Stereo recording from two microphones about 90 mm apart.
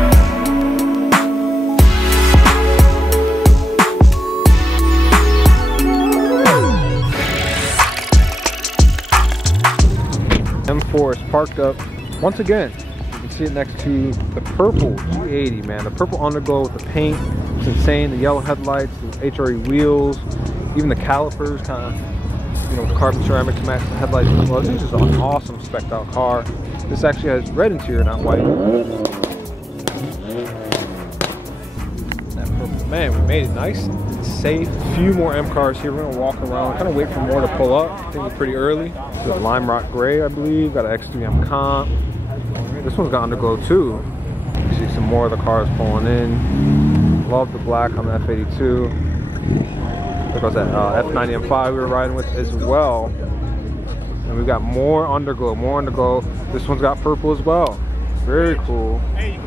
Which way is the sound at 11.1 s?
10° left (ahead or behind).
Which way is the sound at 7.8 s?
Centre (ahead or behind).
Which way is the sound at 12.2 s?
20° left (ahead or behind).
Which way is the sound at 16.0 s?
15° left (ahead or behind).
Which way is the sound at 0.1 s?
Centre (ahead or behind).